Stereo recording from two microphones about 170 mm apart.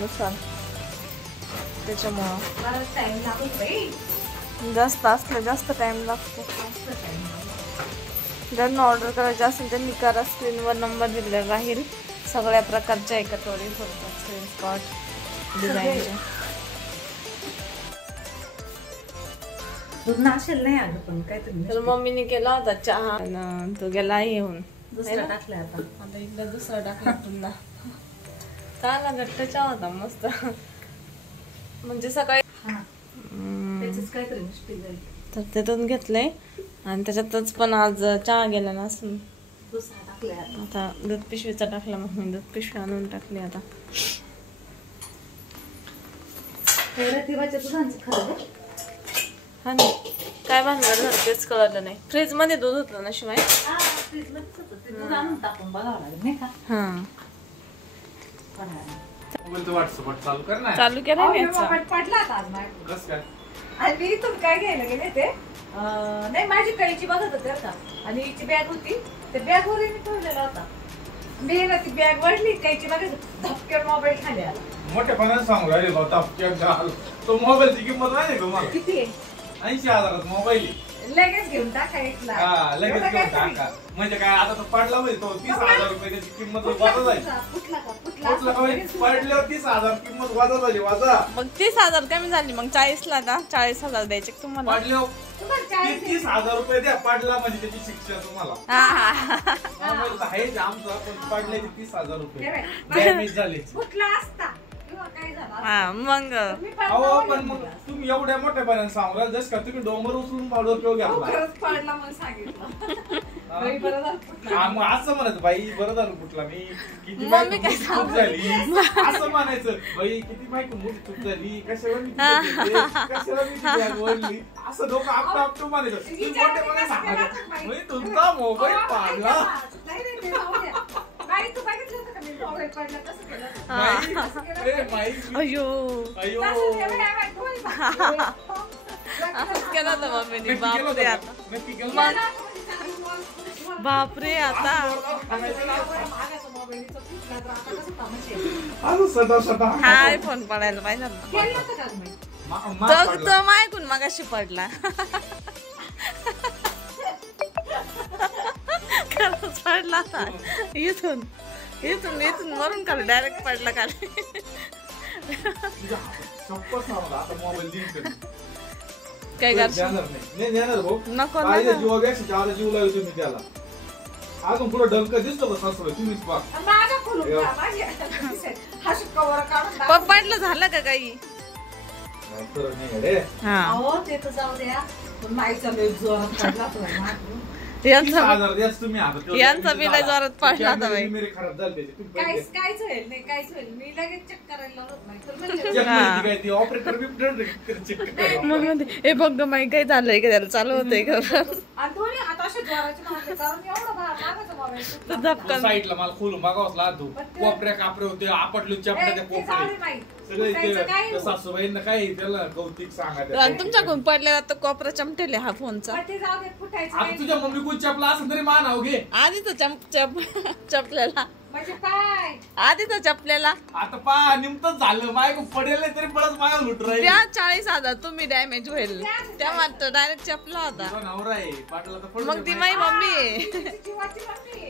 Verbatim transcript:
नुकसान त्याच्यामुळं टाइम लागतो, जास्त असलं जास्त टाइम लागतो. ज्यांना ऑर्डर करायचं असेल त्यांनी करा, स्क्रीनवर नंबर दिलेला राहील. सगळ्या प्रकारच्या आहे कटोरी, स्क्रीनशॉट डिझाईनचे. दूध नाशेल नाही आलं पण काय तर मम्मीने केला होता चहा, तो गेला येऊन दुसरा टाकला. आता आता एकदा दुसरा टाकला पुन्हा. चांगला घट्ट चहा होता मस्त, म्हणजे सकाळी काहीतरी मिस्टेक झाली तर त्यातून घेतलंय आणि त्याच्यातच पण आज चहा गेला ना असून दुसरा टाकलाय. आता दूध पिशवीचा टाकला, मग मी दूध पिशवी आणून टाकली. आता हा ना काय भानगड झालं तेच कळलं नाही. फ्रीज मध्ये दूध होतं ना शिवाय. हा चालू केला आणि इथून काय घ्यायला गेले ते नाही, माझी काहीची बघत होते आता आणि हिची बॅग होती, त्या बॅग वर मी ठेवलेला होता. मी ना ती बॅग वाढली, काहीची बघायचं धपक्यात मोबाईल खाली आला. मोठेपणाने सांगू राहिले तो मोबाईलची किंमत नाही तुम्हाला किती आहे? ऐंशी हजारात मोबाईल लगेच घेऊन टाका एक लाख. हा लगेच घेऊन टाका म्हणजे काय आता तो पडला म्हणजे तो तीस हजार रुपये त्याची किंमत वाजा जाईल. फुटला का फुटला पडल्यावर तीस हजार किंमत वाजा झाली वाजा. मग तीस हजार कमी झाली, मग चाळीस ला ना चाळीस हजार द्यायचे तुम्हाला. पडल्यावर तीस हजार रुपये द्या, पडला म्हणजे त्याची शिक्षा तुम्हाला. मोबाईल तर आहेच आमचा, पण पडल्याचे तीस हजार रुपये डॅमेज झाले. फुटला असता मग अहो पण मग तुम्ही एवढ्या मोठ्यापणाने सांगा जस का तुम्ही डोंगर उचलून पाडवर किंवा घ्या मग असं म्हणायचं बाई बरं झालं कुठला मी किती माहिती चूक झाली असं म्हणायचं. बाई किती माहिती मोठी चूक झाली, कशावर कशावर बोलली असं डोकं आपटं आपटं म्हणायचं. मोठेपणे सांगायचं तुमचा मोबाईल पाडला. अयो अयो केला तर मम्मीने बापरे. आता बापरे आता हाय फोन पडायला पाहिजे तो मायकून मगाशी पडला. खरंच पडला था इथून इथून इथून मरून खाली डायरेक्ट पडला खाली. काय करशील नको जीव लावू तुम्ही त्याला. अजून पुढे डंक दिसतो का सासू तुम्हीच पडलं झालं का काही यांचा मी लय जोरात पडला होता बाई. काहीच काहीच होईल नाही काहीच होईल मी लगेच चेक करायला मग म्हणते हे बघ ग माई काही झालंय का त्याला चालू होतंय का साईडला मला खोलून बघावंच लागतो. कोपऱ्या कापरे होते आपटले चपड्या कोपरे सगळे सासूबाईंना काय त्याला कौतिक सांगा. तुमच्याकडून पडलेला तर कोपरा चमटेले हा फोनचा. तुझ्या मम्मी कोण चपला असं तरी मानाव घे आधी तर चप चप चपलेला म्हणजे पाय आधी तर चपलेला. आता पा निमतच झालं माय पडेल तरी परत माया लुट राहील. त्या चाळीस हजार तुम्ही डॅमेज होईल त्या मात्र डायरेक्ट चपला होता. मग ती माझी मम्मी आहे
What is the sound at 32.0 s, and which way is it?
A woman's voice, 10° left (ahead or behind).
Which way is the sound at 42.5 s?
10° right (ahead or behind).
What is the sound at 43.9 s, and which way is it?
Snort, 35° right (ahead or behind).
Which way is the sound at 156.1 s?
Centre (ahead or behind).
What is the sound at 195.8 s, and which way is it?
Speech, 5° left (ahead or behind).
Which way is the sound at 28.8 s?
15° left (ahead or behind).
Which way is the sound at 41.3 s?
5° left (ahead or behind).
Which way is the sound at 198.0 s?
5° left (ahead or behind).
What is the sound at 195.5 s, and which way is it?
A woman's voice, 15° right (ahead or behind).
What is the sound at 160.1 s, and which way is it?
A woman's voice, 10° right (ahead or behind).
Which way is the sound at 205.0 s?
Centre (ahead or behind).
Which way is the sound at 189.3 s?
5° left (ahead or behind).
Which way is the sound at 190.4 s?
25° right (ahead or behind).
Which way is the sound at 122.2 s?
15° right (ahead or behind).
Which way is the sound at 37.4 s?
25° right (ahead or behind).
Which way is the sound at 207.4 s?
65° right (ahead or behind).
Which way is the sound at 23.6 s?
Centre (ahead or behind).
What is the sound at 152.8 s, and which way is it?
A woman's voice, 15° right (ahead or behind).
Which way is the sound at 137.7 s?
15° right (ahead or behind).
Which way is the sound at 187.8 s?
20° right (ahead or behind).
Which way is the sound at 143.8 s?
5° right (ahead or behind).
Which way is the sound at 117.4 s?
20° right (ahead or behind).